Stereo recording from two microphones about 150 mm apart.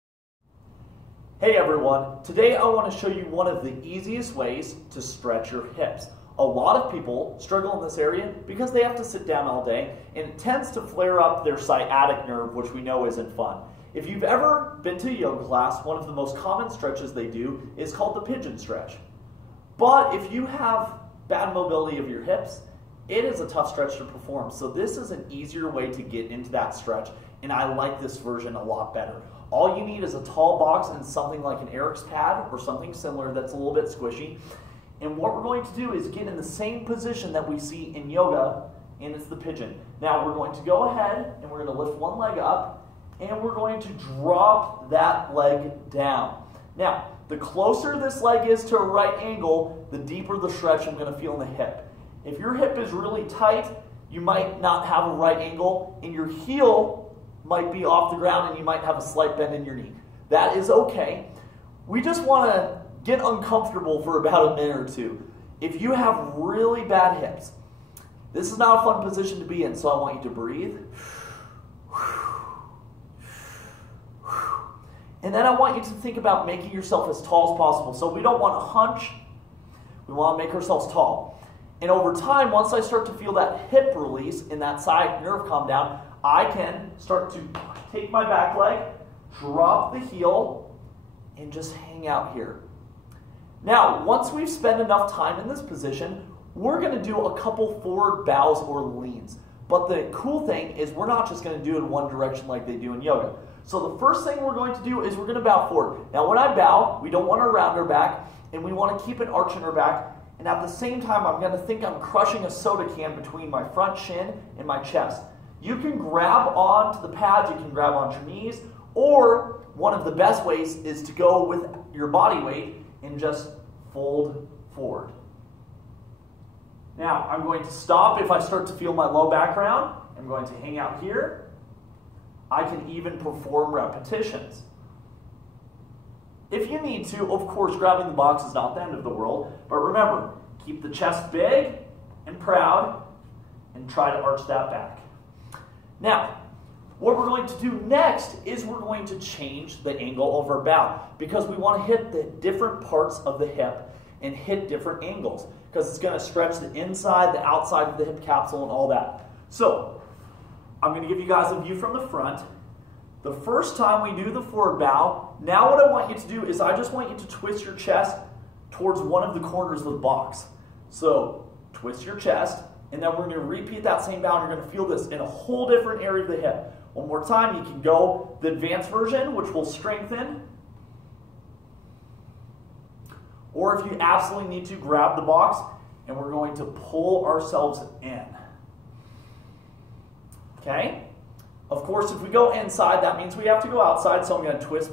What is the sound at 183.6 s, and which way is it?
Speech, 20° right (ahead or behind).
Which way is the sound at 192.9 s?
25° right (ahead or behind).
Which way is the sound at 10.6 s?
25° right (ahead or behind).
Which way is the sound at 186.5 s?
15° right (ahead or behind).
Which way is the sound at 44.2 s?
25° right (ahead or behind).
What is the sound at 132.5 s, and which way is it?
A man's voice, 20° right (ahead or behind).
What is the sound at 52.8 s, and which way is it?
A man's voice, 20° right (ahead or behind).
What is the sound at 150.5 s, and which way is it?
A man's voice, 50° right (ahead or behind).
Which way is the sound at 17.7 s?
25° right (ahead or behind).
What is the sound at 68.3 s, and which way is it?
Speech, 20° right (ahead or behind).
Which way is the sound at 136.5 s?
15° right (ahead or behind).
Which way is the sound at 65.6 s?
20° right (ahead or behind).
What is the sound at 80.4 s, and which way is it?
Speech, 20° right (ahead or behind).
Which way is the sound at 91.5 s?
20° right (ahead or behind).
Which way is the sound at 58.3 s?
25° right (ahead or behind).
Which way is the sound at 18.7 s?
35° right (ahead or behind).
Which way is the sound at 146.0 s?
20° right (ahead or behind).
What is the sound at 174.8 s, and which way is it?
Speech, 20° right (ahead or behind).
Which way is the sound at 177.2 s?
25° right (ahead or behind).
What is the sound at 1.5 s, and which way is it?
A man's voice, 25° right (ahead or behind).